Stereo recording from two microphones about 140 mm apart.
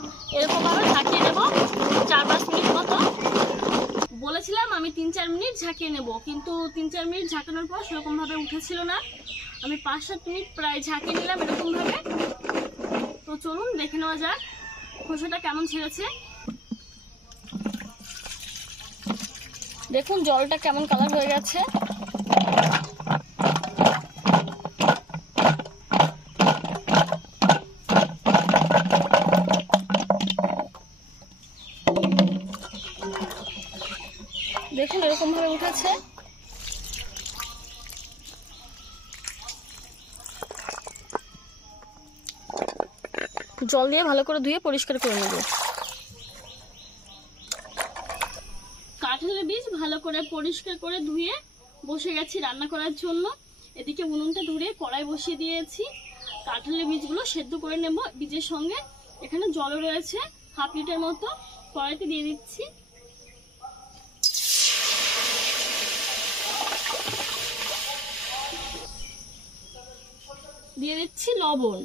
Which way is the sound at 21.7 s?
30° right (ahead or behind).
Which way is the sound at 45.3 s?
20° right (ahead or behind).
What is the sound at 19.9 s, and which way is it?
Speech, 90° right.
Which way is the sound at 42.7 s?
15° right (ahead or behind).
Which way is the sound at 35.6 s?
80° right.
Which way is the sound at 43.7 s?
20° left (ahead or behind).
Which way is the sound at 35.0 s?
70° right (ahead or behind).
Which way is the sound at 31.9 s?
45° right (ahead or behind).